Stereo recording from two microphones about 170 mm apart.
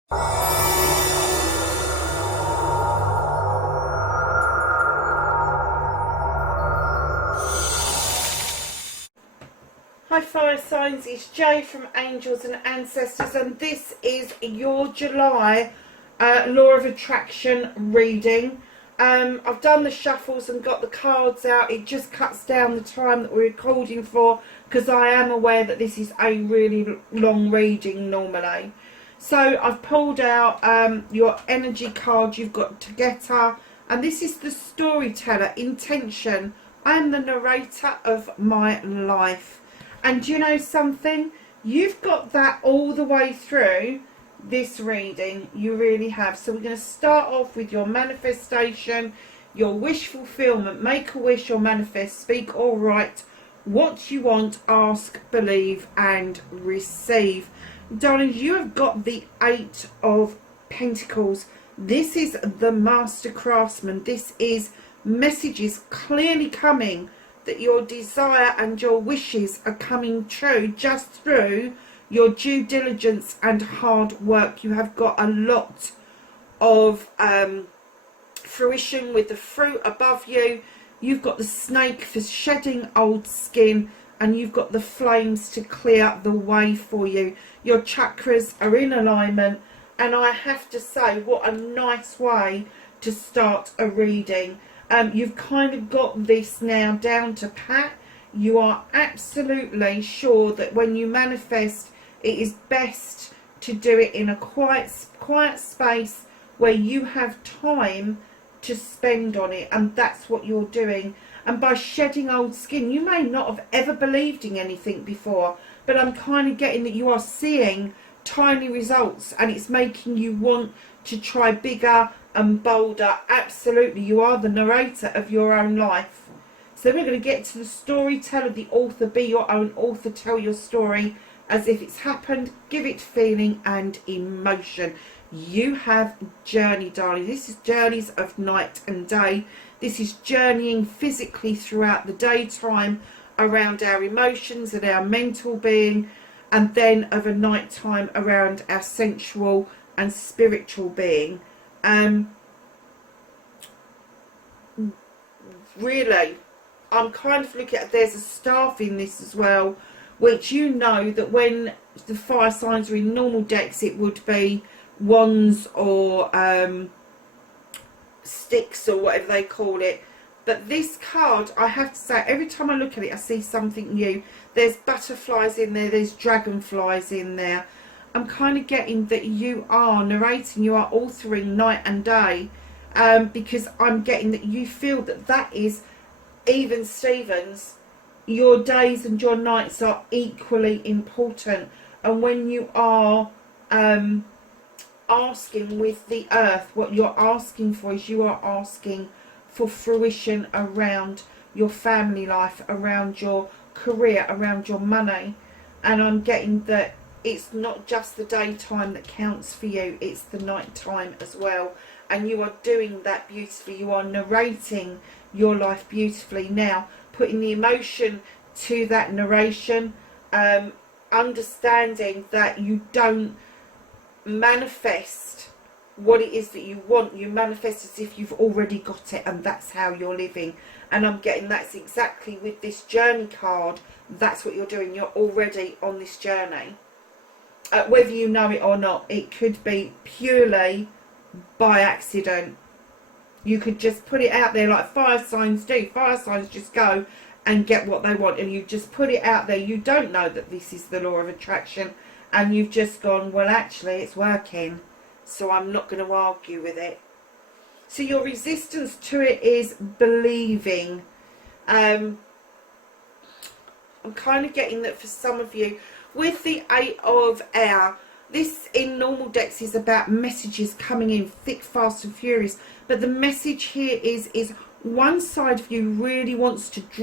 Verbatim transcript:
Hi fire signs, it's Jay from Angels and Ancestors, and this is your July uh, Law of Attraction reading. Um, I've done the shuffles and got the cards out. It just cuts down the time that we're recording for, because I am aware that this is a really long reading normally. So I've pulled out um, your energy card. You've got Together, and this is the storyteller, intention. I am the narrator of my life. And do you know something? You've got that all the way through this reading. You really have. So we're going to start off with your manifestation, your wish fulfillment. Make a wish or manifest, speak or write what you want, ask, believe and receive. Darlings, you have got the Eight of Pentacles. This is the Master Craftsman. This is messages clearly coming that your desire and your wishes are coming true just through your due diligence and hard work. You have got a lot of um, fruition with the fruit above you. You've got the snake for shedding old skin, and you've got the flames to clear the way for you. Your chakras are in alignment, and I have to say, what a nice way to start a reading. Um, you've kind of got this now down to pat. You are absolutely sure that when you manifest, it is best to do it in a quiet, quiet space where you have time to spend on it, and that's what you're doing. And by shedding old skin, you may not have ever believed in anything before, but I'm kind of getting that you are seeing tiny results, and it's making you want to try bigger and bolder. Absolutely, you are the narrator of your own life. So we're going to get to the storyteller, the author. Be your own author. Tell your story as if it's happened. Give it feeling and emotion. You have journey, darling. This is journeys of night and day. This is journeying physically throughout the daytime around our emotions and our mental being, and then of a night time around our sensual and spiritual being. Um, really, I'm kind of looking at, there's a staff in this as well, which you know that when the fire signs are in normal decks, it would be wands or um, sticks or whatever they call it. But this card, I have to say, every time I look at it, I see something new. There's butterflies in there, there's dragonflies in there. I'm kind of getting that you are narrating, you are authoring night and day, um, because I'm getting that you feel that that is, even Stevens, your days and your nights are equally important. And when you are um, asking with the earth, what you're asking for is you are asking for fruition around your family life, around your career, around your money. And I'm getting that it's not just the daytime that counts for you, it's the night time as well. And you are doing that beautifully. You are narrating your life beautifully. Now, putting the emotion to that narration, um, understanding that you don't manifest what it is that you want. You manifest as if you've already got it, and that's how you're living. And I'm getting that's exactly with this journey card. That's what you're doing. You're already on this journey. Uh, whether you know it or not, it could be purely by accident. You could just put it out there like fire signs do. Fire signs just go and get what they want, and you just put it out there. You don't know that this is the law of attraction, and you've just gone, well, actually it's working, so I'm not going to argue with it. So your resistance to it is believing. um I'm kind of getting that for some of you with the Eight of Air, this in normal decks is about messages coming in thick, fast and furious, but the message here is is one side of you really wants to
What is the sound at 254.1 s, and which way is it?
A woman's voice, 55° left (ahead or behind).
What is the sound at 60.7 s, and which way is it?
Speech, 60° left (ahead or behind).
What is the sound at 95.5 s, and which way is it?
A woman's voice, 55° left (ahead or behind).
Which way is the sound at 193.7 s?
55° left (ahead or behind).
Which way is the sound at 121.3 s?
55° left (ahead or behind).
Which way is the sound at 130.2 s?
60° left (ahead or behind).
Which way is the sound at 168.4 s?
55° left (ahead or behind).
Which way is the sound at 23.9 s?
50° left (ahead or behind).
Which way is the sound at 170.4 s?
55° left (ahead or behind).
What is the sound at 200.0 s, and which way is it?
Speech, 55° left (ahead or behind).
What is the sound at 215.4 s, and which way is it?
A woman's voice, 50° left (ahead or behind).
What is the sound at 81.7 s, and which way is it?
Speech, 60° left (ahead or behind).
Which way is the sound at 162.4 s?
60° left (ahead or behind).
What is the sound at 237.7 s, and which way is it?
Speech, 55° left (ahead or behind).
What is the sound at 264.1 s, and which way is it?
A woman's voice, 60° left (ahead or behind).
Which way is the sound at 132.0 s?
60° left (ahead or behind).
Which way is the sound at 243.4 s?
55° left (ahead or behind).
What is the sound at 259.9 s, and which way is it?
A woman's voice, 55° left (ahead or behind).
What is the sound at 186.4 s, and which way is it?
Speech, 55° left (ahead or behind).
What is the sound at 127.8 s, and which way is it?
A woman's voice, 55° left (ahead or behind).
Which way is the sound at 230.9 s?
55° left (ahead or behind).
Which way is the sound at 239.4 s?
55° left (ahead or behind).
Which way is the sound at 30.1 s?
50° left (ahead or behind).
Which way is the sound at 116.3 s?
60° left (ahead or behind).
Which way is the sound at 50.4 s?
60° left (ahead or behind).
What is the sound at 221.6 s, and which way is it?
Speech, 50° left (ahead or behind).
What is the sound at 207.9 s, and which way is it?
A woman's voice, 55° left (ahead or behind).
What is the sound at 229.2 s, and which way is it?
Speech, 55° left (ahead or behind).